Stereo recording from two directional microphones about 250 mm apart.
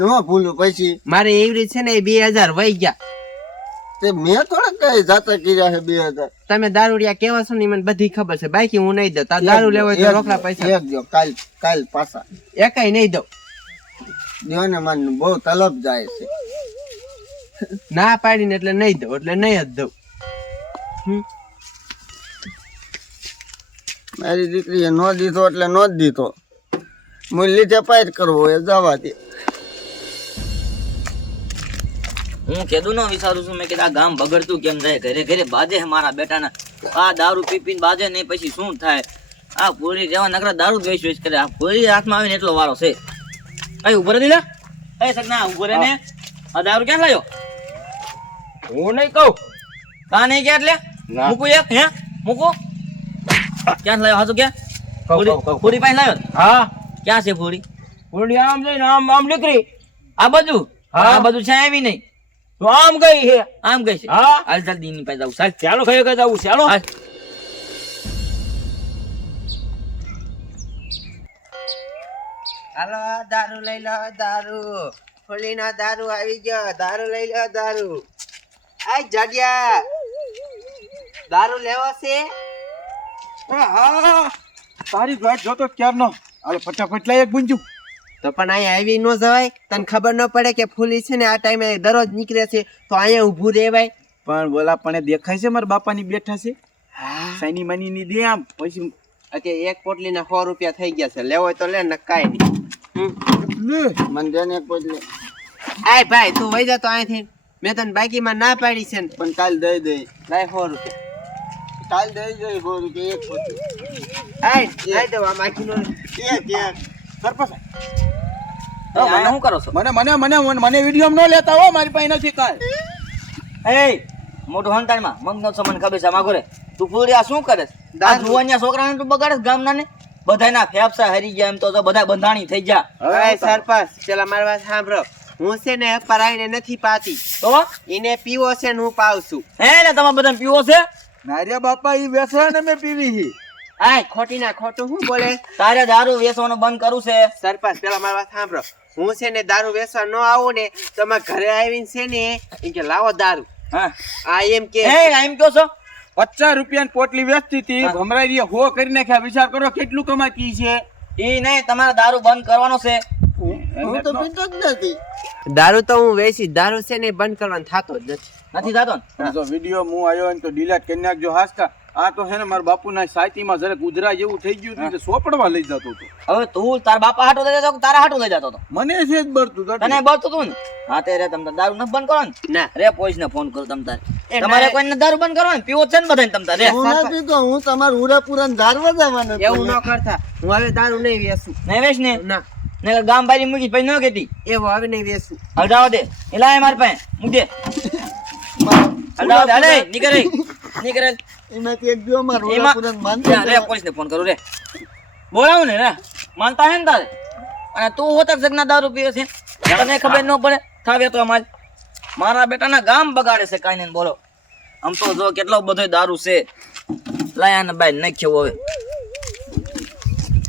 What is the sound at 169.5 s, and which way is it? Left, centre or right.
Speech, centre.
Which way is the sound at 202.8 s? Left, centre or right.
Centre.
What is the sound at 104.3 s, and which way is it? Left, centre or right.
Speech, centre.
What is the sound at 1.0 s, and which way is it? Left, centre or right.
Speech, centre.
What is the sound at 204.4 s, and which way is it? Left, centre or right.
Music, centre.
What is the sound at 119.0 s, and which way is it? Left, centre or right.
Speech, centre.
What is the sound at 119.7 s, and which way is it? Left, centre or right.
A man's voice, centre.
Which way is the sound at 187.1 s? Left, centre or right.
Centre.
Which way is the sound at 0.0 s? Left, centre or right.
Centre.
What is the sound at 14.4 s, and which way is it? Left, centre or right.
Speech, centre.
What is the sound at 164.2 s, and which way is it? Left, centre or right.
A man's voice, centre.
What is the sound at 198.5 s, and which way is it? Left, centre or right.
Speech, centre.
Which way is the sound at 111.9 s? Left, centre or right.
Centre.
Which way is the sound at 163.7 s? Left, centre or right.
Centre.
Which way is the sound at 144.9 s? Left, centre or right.
Centre.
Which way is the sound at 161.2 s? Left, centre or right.
Centre.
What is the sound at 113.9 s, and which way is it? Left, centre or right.
A man's voice, centre.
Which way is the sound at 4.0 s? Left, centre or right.
Centre.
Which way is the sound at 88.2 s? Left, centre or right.
Centre.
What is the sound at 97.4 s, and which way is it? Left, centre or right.
Speech, centre.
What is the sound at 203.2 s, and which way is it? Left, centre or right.
Speech, centre.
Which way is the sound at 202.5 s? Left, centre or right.
Centre.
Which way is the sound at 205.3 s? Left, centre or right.
Centre.